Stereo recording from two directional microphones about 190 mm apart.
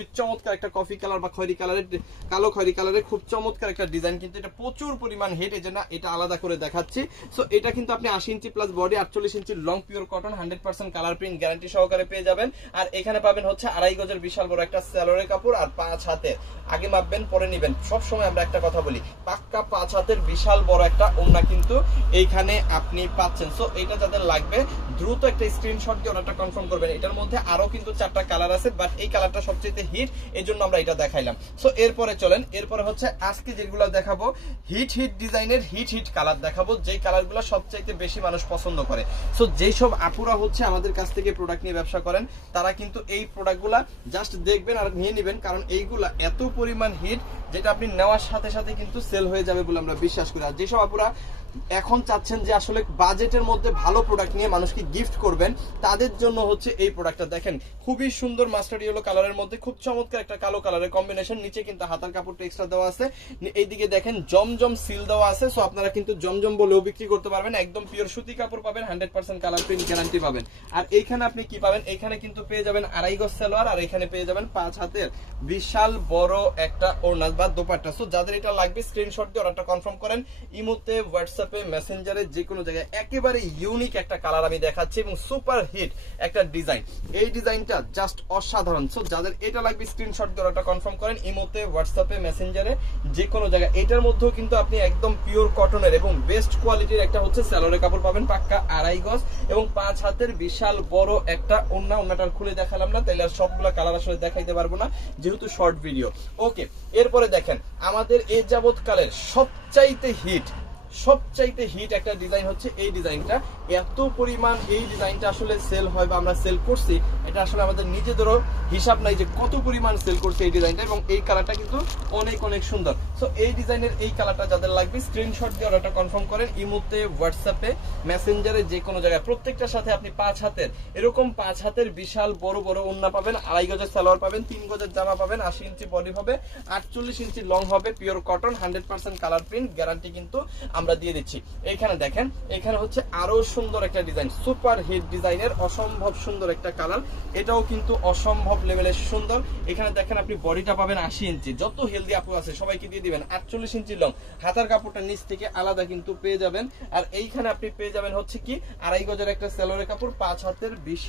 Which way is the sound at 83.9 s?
10° right (ahead or behind).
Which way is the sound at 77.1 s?
45° right (ahead or behind).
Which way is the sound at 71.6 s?
40° right (ahead or behind).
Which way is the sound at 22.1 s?
35° right (ahead or behind).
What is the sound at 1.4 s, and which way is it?
Speech, 25° right (ahead or behind).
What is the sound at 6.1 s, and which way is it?
Speech, 25° right (ahead or behind).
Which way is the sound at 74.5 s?
20° right (ahead or behind).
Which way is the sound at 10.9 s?
40° right (ahead or behind).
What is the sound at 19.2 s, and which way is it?
Speech, 30° right (ahead or behind).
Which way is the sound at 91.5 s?
45° right (ahead or behind).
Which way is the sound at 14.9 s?
50° right (ahead or behind).